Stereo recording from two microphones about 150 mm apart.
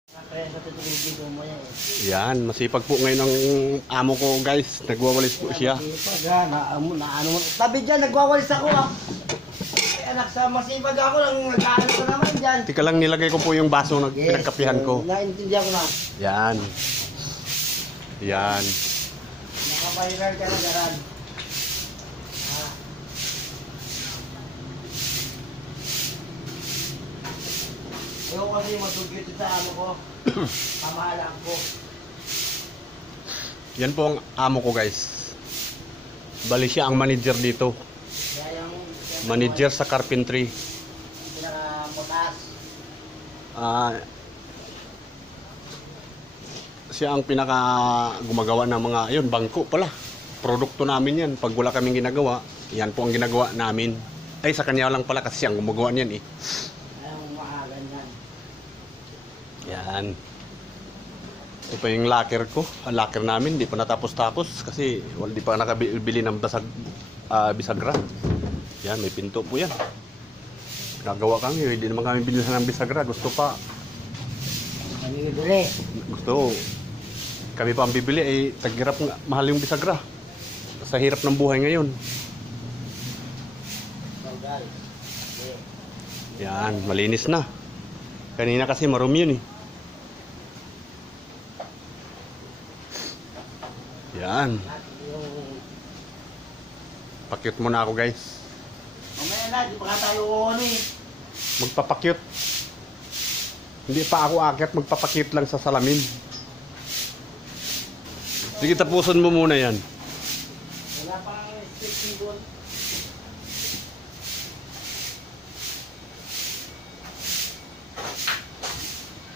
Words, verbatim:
Yan, masipag po ngayon ang amo ko guys. Nagwawalis po siya. Masipag ha, na, na, ano, tabi dyan, nagwawalis ako ha. Ay, anak, sa masipag ako lang, nag-aaral ko naman dyan. Tika lang, nilagay ko po yung baso na yes, pinagkapihan ko. Naintindihan ko na. Yan. Yan. Nakapahiran ka na garan. Ayaw kasi matugit sa amo ko. Pamahalaan ko. Yan po ang amo ko guys. Bali siya ang manager dito. Manager sa carpentry. Pinaka-potas. Ah, siya ang pinaka gumagawa ng mga, yun, bangko pala. Produkto namin yan. Pag wala kaming ginagawa, yan po ang ginagawa namin. Ay, sa kanya lang pala kasi siya ang gumagawa niyan eh. Yan. Ito pa yung locker ko. Ang locker namin, di pa natapos-tapos kasi wala, di pa nakabili ng basag, uh, bisagra. Yan, may pinto po yan. Nagawa kami, hindi naman kami bilisan ng bisagra. Gusto pa. Kami bibili. Gusto. Kami pa ang bibili, eh, taghirap nga, mahal yung bisagra. Sa hirap ng buhay ngayon. Yan, malinis na. Kanina kasi marumi yun eh. Yan. Pakyut muna ako guys. Mamaya na, di pa ka tayo ano eh. Magpapakyut. Hindi pa ako akit, magpapakyut lang sa salamin. Sige, tapusan mo muna yan. Wala pang sticking doon.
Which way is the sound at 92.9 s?
15° right (ahead or behind).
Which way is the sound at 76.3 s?
15° right (ahead or behind).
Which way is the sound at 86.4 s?
10° right (ahead or behind).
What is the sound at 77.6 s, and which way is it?
A man's voice, 10° right (ahead or behind).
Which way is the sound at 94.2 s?
5° right (ahead or behind).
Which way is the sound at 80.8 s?
10° right (ahead or behind).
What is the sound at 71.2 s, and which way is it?
Speech, 5° right (ahead or behind).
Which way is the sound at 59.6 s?
15° right (ahead or behind).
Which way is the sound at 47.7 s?
Centre (ahead or behind).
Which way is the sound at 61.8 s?
5° right (ahead or behind).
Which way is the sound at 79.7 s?
Centre (ahead or behind).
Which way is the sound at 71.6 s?
20° right (ahead or behind).